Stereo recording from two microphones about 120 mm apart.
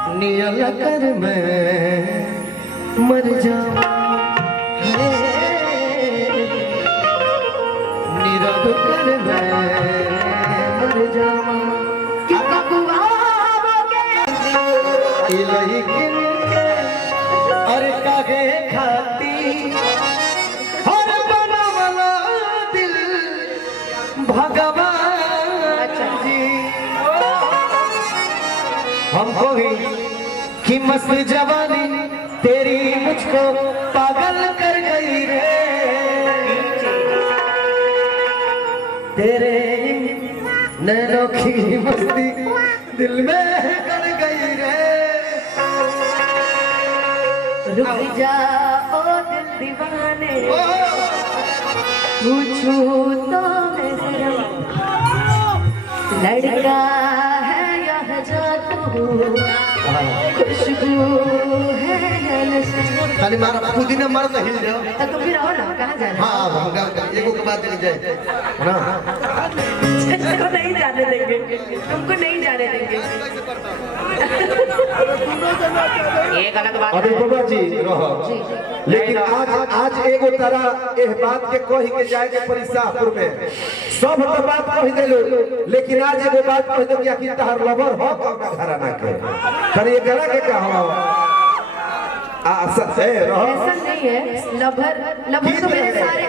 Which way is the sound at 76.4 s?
30° right (ahead or behind).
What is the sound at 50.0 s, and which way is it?
Speech, 30° right (ahead or behind).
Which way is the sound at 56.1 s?
30° right (ahead or behind).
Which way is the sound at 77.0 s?
30° right (ahead or behind).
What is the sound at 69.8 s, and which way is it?
Speech, 30° right (ahead or behind).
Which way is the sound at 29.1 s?
30° right (ahead or behind).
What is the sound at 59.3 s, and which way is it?
Speech, 30° right (ahead or behind).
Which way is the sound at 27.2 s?
30° right (ahead or behind).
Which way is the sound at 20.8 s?
30° right (ahead or behind).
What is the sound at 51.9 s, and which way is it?
Music, 25° right (ahead or behind).